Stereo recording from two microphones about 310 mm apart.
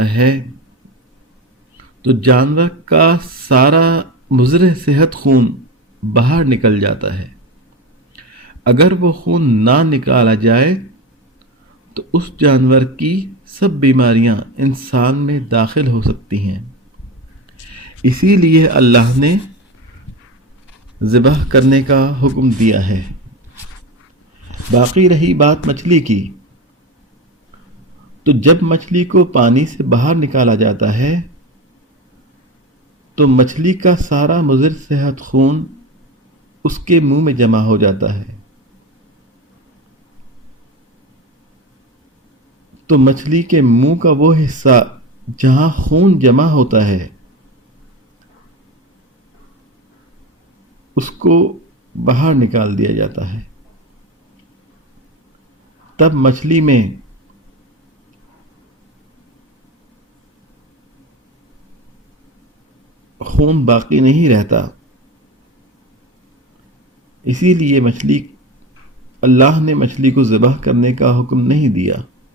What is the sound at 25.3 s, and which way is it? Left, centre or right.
Speech, right.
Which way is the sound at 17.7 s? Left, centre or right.
Right.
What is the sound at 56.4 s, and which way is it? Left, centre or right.
Speech, right.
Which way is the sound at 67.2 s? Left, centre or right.
Right.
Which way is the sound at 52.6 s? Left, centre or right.
Right.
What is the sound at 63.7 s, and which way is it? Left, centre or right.
Speech, right.